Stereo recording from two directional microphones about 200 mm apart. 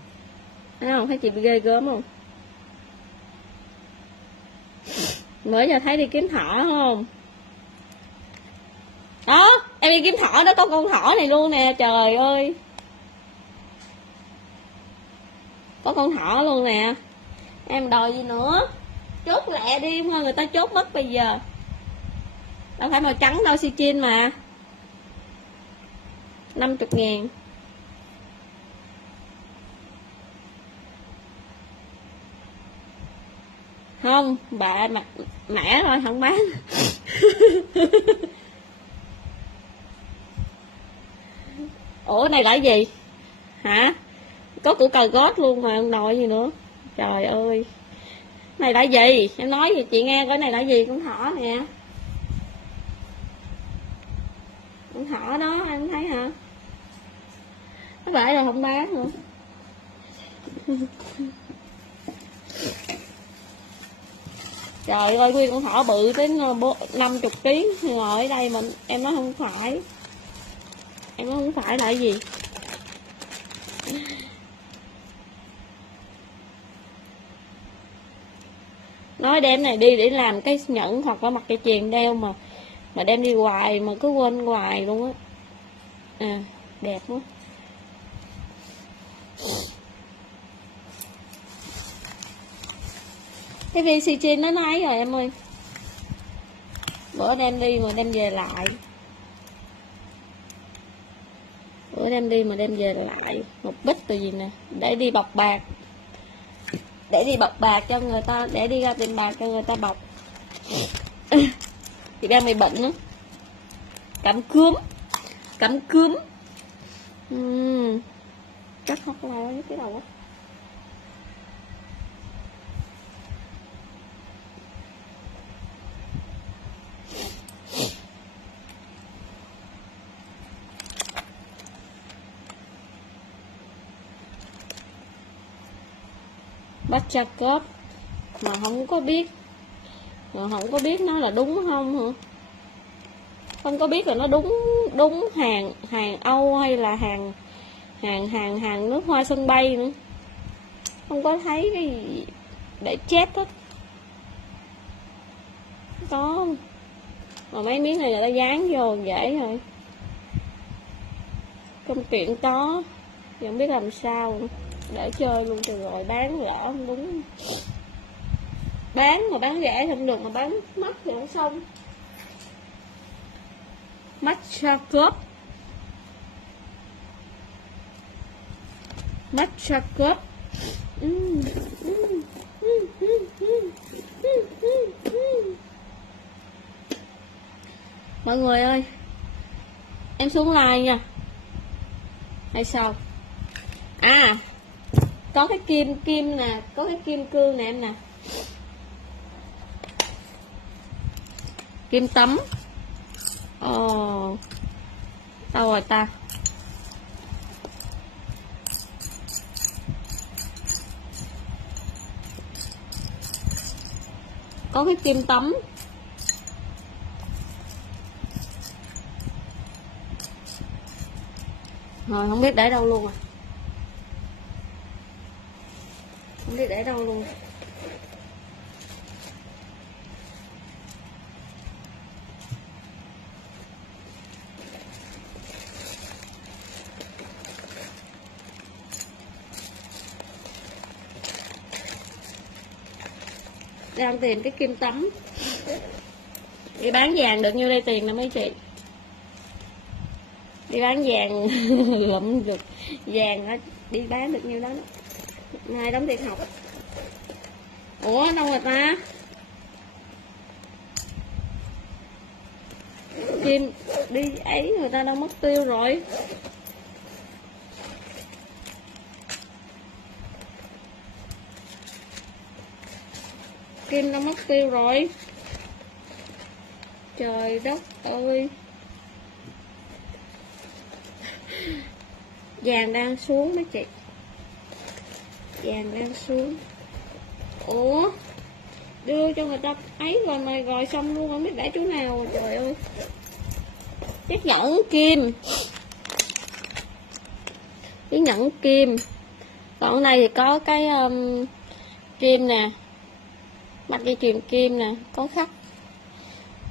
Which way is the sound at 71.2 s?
30° left (ahead or behind).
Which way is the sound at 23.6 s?
35° left (ahead or behind).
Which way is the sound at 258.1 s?
45° left (ahead or behind).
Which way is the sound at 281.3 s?
35° left (ahead or behind).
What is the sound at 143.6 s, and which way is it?
A woman's voice, 30° left (ahead or behind).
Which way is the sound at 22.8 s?
35° left (ahead or behind).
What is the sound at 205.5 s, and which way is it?
A woman's voice, 35° left (ahead or behind).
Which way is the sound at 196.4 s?
40° left (ahead or behind).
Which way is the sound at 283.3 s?
40° left (ahead or behind).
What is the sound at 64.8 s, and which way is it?
Speech, 35° left (ahead or behind).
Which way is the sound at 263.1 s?
40° left (ahead or behind).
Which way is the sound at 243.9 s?
45° left (ahead or behind).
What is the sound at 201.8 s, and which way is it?
Speech, 45° left (ahead or behind).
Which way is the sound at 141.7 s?
25° left (ahead or behind).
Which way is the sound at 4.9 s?
40° left (ahead or behind).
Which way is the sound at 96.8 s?
30° left (ahead or behind).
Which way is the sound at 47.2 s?
35° left (ahead or behind).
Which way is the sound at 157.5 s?
30° left (ahead or behind).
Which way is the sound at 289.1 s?
45° left (ahead or behind).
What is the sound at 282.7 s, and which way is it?
Speech, 40° left (ahead or behind).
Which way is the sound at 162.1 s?
30° left (ahead or behind).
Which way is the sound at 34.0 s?
35° left (ahead or behind).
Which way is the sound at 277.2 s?
40° left (ahead or behind).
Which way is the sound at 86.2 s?
30° left (ahead or behind).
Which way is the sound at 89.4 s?
20° left (ahead or behind).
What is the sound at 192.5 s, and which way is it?
A woman's voice, 30° left (ahead or behind).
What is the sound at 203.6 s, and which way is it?
A woman's voice, 35° left (ahead or behind).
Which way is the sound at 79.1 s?
35° left (ahead or behind).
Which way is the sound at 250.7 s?
30° left (ahead or behind).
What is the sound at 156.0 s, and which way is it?
Speech, 30° left (ahead or behind).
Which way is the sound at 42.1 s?
30° left (ahead or behind).